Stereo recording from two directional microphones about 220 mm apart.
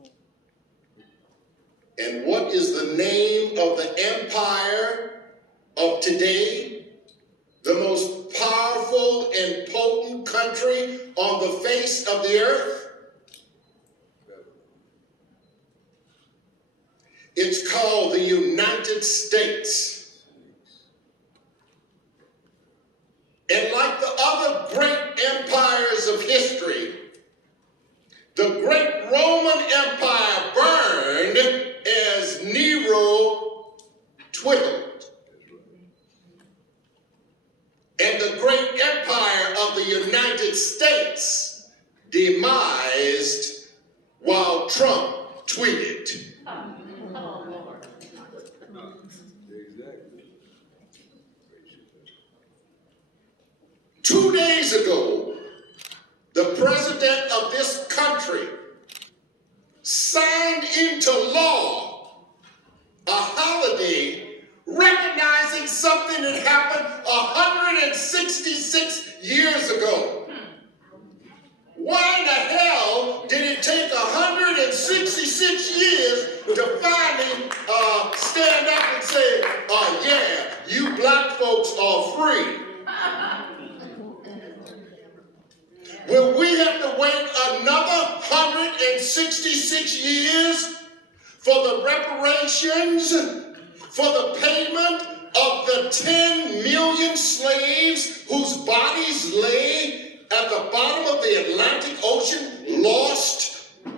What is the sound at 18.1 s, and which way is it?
A man's voice, 15° left (ahead or behind).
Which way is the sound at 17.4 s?
15° left (ahead or behind).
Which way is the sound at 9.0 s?
15° left (ahead or behind).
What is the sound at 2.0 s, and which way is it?
A man's voice, 15° left (ahead or behind).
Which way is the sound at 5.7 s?
15° left (ahead or behind).